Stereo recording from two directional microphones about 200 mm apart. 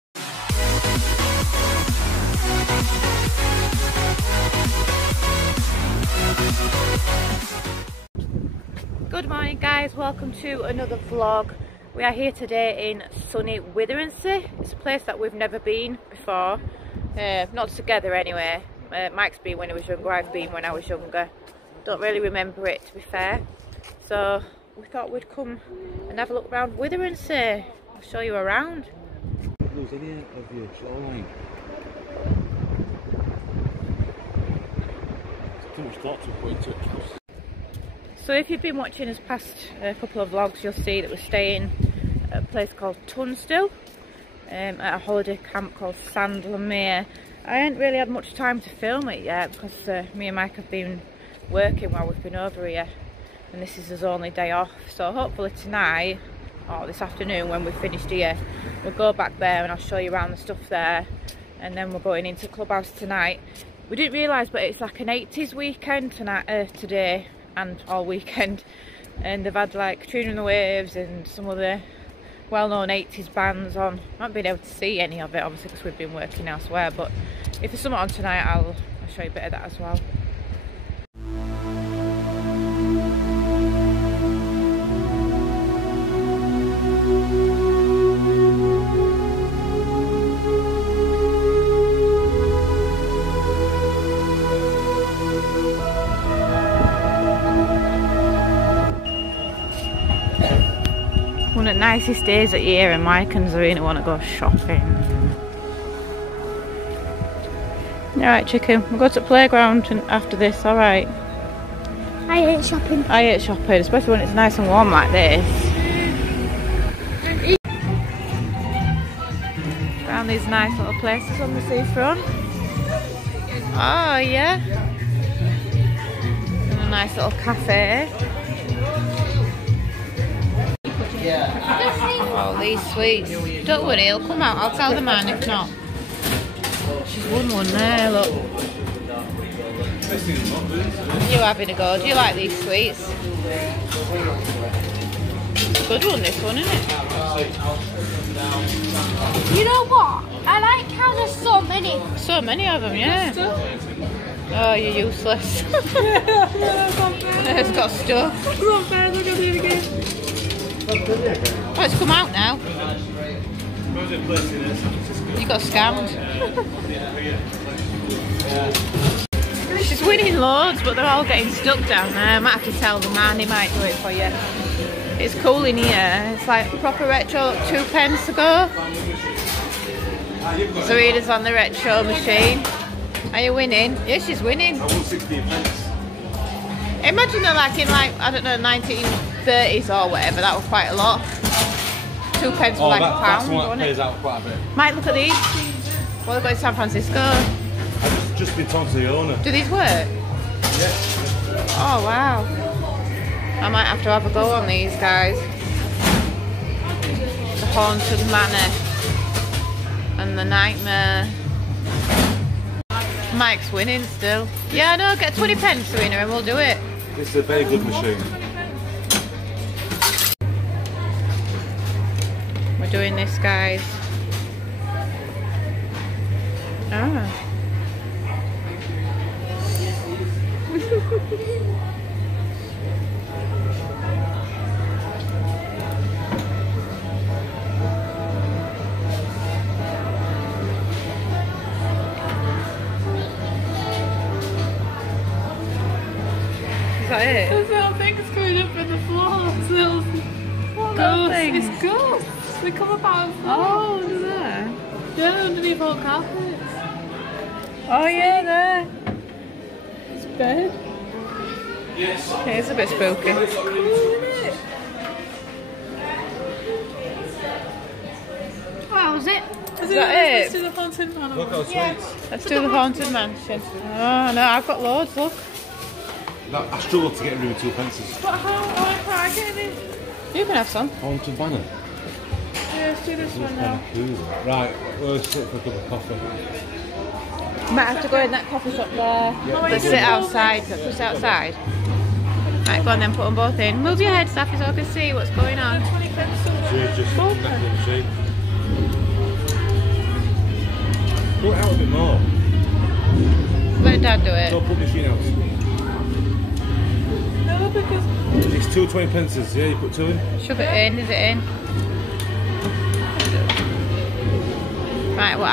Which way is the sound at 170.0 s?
Centre (ahead or behind).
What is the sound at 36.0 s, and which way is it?
Speech, 40° right (ahead or behind).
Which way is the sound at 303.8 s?
5° right (ahead or behind).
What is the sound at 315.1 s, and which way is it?
Speech, 10° right (ahead or behind).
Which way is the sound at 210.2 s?
Centre (ahead or behind).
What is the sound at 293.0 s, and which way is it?
Speech, centre (ahead or behind).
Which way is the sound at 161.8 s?
Centre (ahead or behind).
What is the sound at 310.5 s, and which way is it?
Speech, 5° right (ahead or behind).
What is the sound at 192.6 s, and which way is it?
Speech, centre (ahead or behind).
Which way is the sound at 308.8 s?
35° left (ahead or behind).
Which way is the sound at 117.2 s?
55° right (ahead or behind).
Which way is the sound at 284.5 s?
35° left (ahead or behind).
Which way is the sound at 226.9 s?
Centre (ahead or behind).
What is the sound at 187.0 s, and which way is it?
Speech, centre (ahead or behind).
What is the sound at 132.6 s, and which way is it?
Speech, centre (ahead or behind).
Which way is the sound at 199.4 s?
Centre (ahead or behind).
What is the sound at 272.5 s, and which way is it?
A woman's voice, centre (ahead or behind).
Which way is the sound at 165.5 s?
Centre (ahead or behind).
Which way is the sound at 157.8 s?
5° right (ahead or behind).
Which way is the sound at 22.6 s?
5° right (ahead or behind).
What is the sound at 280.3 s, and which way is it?
Speech, 35° right (ahead or behind).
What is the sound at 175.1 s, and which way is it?
Speech, centre (ahead or behind).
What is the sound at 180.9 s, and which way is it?
Speech, centre (ahead or behind).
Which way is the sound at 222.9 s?
Centre (ahead or behind).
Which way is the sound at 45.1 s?
5° right (ahead or behind).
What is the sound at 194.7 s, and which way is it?
Speech, 5° right (ahead or behind).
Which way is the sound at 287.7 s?
15° right (ahead or behind).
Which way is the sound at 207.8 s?
Centre (ahead or behind).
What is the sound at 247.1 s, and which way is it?
Music, 5° right (ahead or behind).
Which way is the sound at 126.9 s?
10° right (ahead or behind).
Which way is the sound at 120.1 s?
5° right (ahead or behind).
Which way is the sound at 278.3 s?
25° right (ahead or behind).